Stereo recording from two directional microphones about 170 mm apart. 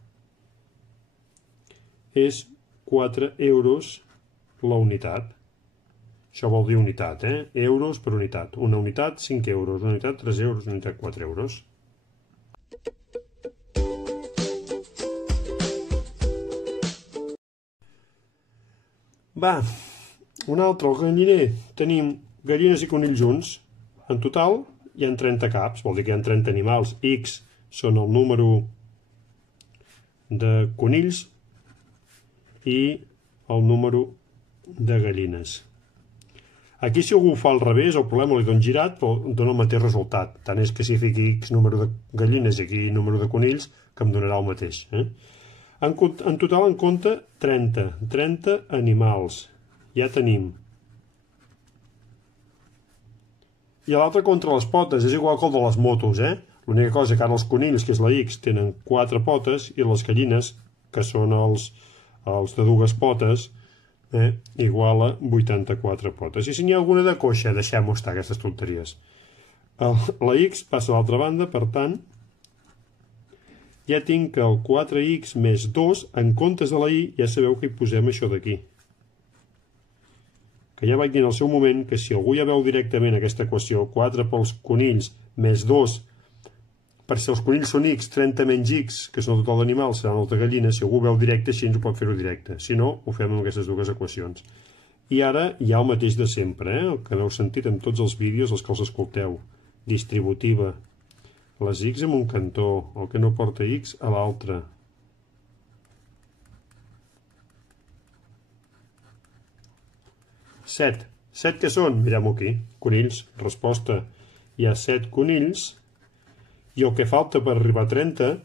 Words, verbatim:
és quatre euros la unitat. Això vol dir unitat, eh? Euros per unitat. Una unitat, cinc euros. Una unitat, tres euros. Una unitat, quatre euros. Va, un altre, el galliner. Tenim gallines i conills junts. En total hi ha trenta caps, vol dir que hi ha trenta animals. X són el número de conills i el número de gallines. Aquí, si algú fa al revés, el problema li dona girat, però dona el mateix resultat. Tant és que si fiqui X número de gallines i aquí número de conills, que em donarà el mateix. Eh? En, en total en compte trenta. trenta animals. Ja tenim. I l'altre contra les potes. És igual que el de les motos. Eh? L'única cosa que ara els conills, que és la X, tenen quatre potes i les gallines, que són els, els de dues potes, Eh, igual a vuitanta-quatre potes. I si n'hi ha alguna de coixa, deixem-ho estar, aquestes tonteries. El, la X passa a l'altra banda, per tant, ja tinc el quatre X més dos, en comptes de la Y, ja sabeu que hi posem això d'aquí. Que ja vaig dir en el seu moment que si algú ja veu directament aquesta equació, quatre pels conills més dos, per si els conills són X, trenta menys X, que són el total d'animals, seran el de gallines, si algú veu directe, així ens ho pot fer-ho directe. Si no, ho fem amb aquestes dues equacions. I ara hi ha el mateix de sempre, eh? El que heu sentit en tots els vídeos, els que els escolteu. Distributiva. Les X en un cantó, el que no porta X a l'altre. set. set què són? Mirem-ho aquí. Conills. Resposta. Hi ha set conills. I el que falta per arribar a trenta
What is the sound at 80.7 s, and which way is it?
Speech, 40° left (ahead or behind).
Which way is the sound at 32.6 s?
45° left (ahead or behind).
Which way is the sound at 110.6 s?
25° left (ahead or behind).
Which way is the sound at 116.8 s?
35° left (ahead or behind).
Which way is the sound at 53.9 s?
35° left (ahead or behind).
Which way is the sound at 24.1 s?
35° left (ahead or behind).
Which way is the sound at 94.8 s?
30° left (ahead or behind).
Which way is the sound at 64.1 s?
25° left (ahead or behind).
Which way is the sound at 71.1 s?
40° left (ahead or behind).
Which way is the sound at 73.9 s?
40° left (ahead or behind).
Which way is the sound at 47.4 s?
40° left (ahead or behind).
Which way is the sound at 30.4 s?
45° left (ahead or behind).